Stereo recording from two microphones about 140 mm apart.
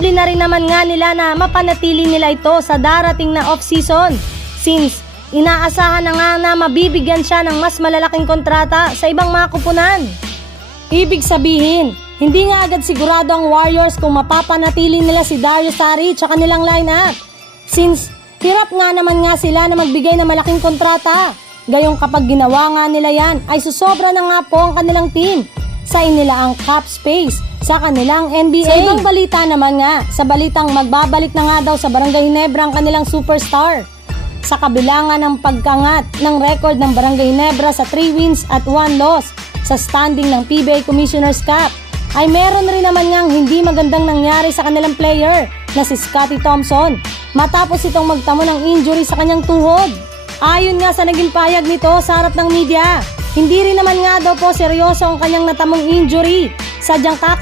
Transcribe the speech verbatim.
Huli na rin naman nga nila na mapanatili nila ito sa darating na off-season since inaasahan na nga na mabibigyan siya ng mas malalaking kontrata sa ibang mga kupunan. Ibig sabihin, hindi nga agad sigurado ang Warriors kung mapapanatili nila si Dario Saric sa kanilang lineup since hirap nga naman nga sila na magbigay ng malaking kontrata. Gayong kapag ginawa nga nila yan ay susobra na nga po ang kanilang team sa inilaang cap space sa kanilang N B A. Sa ibang balita naman nga, sa balitang magbabalik na nga daw sa Barangay Ginebra ang kanilang superstar. Sa kabila nga ng pagkangat ng record ng Barangay Ginebra sa three wins at one loss sa standing ng P B A Commissioner's Cup, ay meron rin naman ngang hindi magandang nangyari sa kanilang player na si Scottie Thompson matapos itong magtamo ng injury sa kanyang tuhod. Ayon nga sa naging payag nito sa harap ng media, hindi rin naman nga daw po seryoso ang kanyang natamong injury. Sadyang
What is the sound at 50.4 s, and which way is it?
Speech, 40° right (ahead or behind).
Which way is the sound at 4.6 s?
5° right (ahead or behind).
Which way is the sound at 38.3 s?
35° right (ahead or behind).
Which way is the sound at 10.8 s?
40° right (ahead or behind).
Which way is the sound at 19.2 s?
35° right (ahead or behind).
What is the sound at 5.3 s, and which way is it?
Child singing, 10° right (ahead or behind).